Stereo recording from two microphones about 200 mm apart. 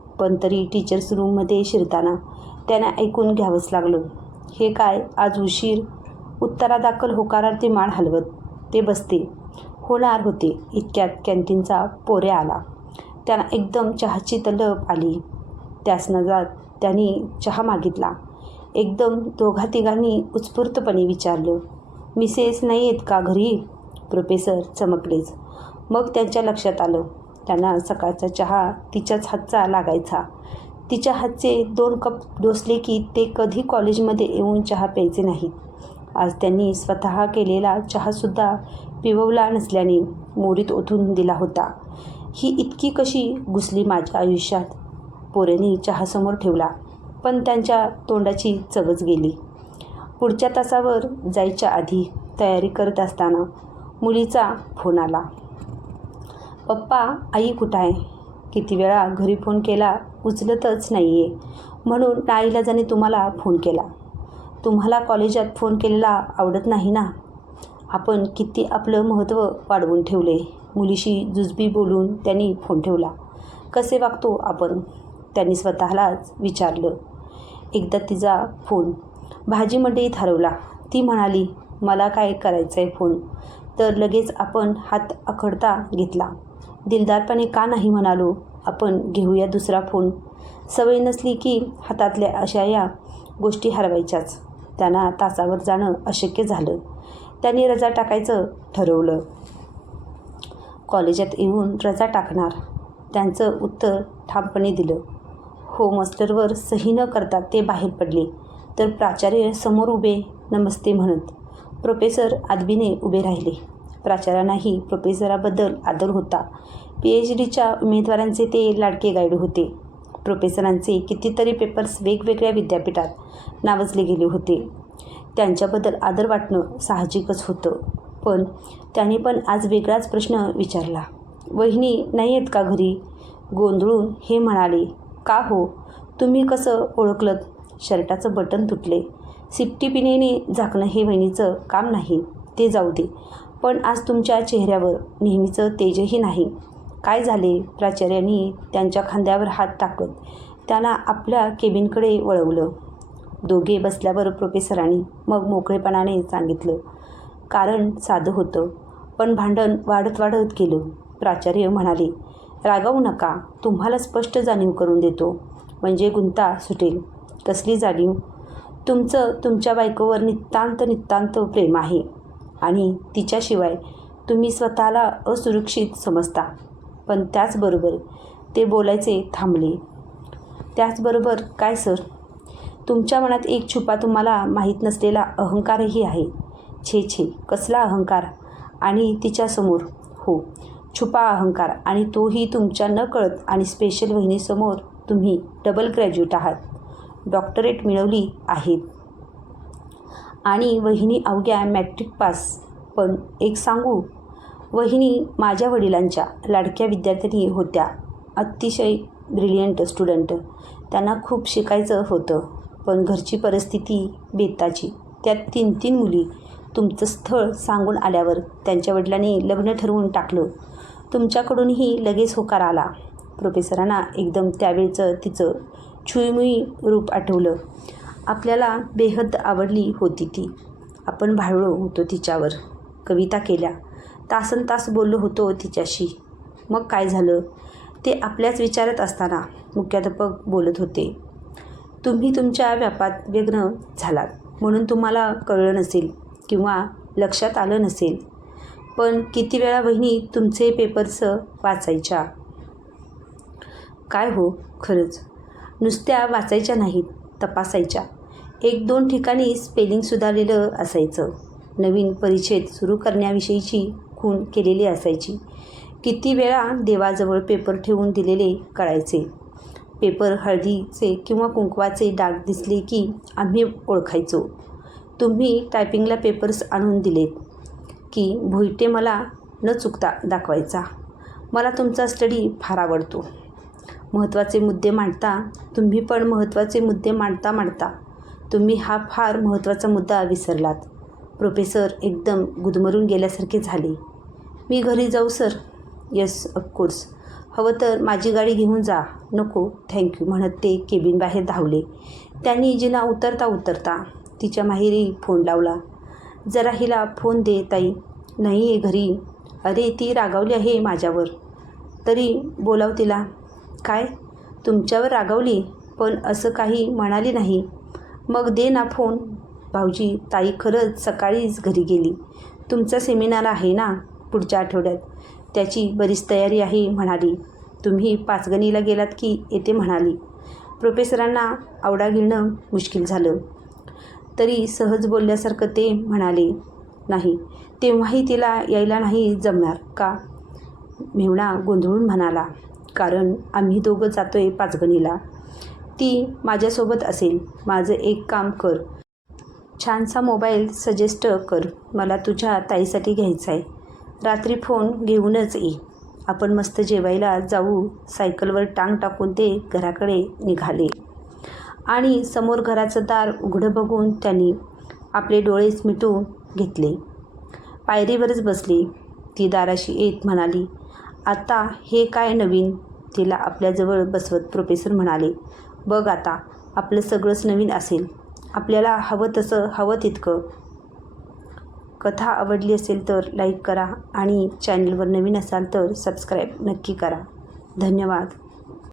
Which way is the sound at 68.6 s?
5° left (ahead or behind).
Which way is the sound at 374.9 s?
15° left (ahead or behind).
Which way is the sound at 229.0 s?
Centre (ahead or behind).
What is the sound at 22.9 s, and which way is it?
A woman's voice, 5° left (ahead or behind).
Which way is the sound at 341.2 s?
10° left (ahead or behind).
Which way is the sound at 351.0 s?
5° left (ahead or behind).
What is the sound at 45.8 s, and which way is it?
A woman's voice, centre (ahead or behind).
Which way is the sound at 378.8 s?
15° left (ahead or behind).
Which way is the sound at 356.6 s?
Centre (ahead or behind).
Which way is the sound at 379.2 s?
5° left (ahead or behind).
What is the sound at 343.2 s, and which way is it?
A woman's voice, 5° left (ahead or behind).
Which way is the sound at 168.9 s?
Centre (ahead or behind).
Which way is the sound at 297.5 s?
Centre (ahead or behind).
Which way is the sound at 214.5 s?
Centre (ahead or behind).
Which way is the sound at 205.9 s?
5° left (ahead or behind).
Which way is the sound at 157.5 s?
5° left (ahead or behind).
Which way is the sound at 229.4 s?
10° left (ahead or behind).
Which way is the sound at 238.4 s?
Centre (ahead or behind).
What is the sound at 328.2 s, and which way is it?
A woman's voice, centre (ahead or behind).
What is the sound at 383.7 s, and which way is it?
A woman's voice, 10° left (ahead or behind).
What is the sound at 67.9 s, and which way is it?
A woman's voice, 5° left (ahead or behind).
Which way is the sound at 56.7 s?
5° left (ahead or behind).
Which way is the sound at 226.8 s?
Centre (ahead or behind).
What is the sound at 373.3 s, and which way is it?
A woman's voice, 15° left (ahead or behind).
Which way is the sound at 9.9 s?
5° left (ahead or behind).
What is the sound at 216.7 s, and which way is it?
A woman's voice, centre (ahead or behind).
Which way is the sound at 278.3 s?
5° left (ahead or behind).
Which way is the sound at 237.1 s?
Centre (ahead or behind).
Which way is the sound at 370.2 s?
10° left (ahead or behind).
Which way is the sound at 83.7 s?
5° left (ahead or behind).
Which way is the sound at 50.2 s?
5° left (ahead or behind).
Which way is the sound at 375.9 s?
Centre (ahead or behind).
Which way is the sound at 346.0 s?
5° left (ahead or behind).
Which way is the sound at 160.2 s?
Centre (ahead or behind).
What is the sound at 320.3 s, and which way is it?
A woman's voice, centre (ahead or behind).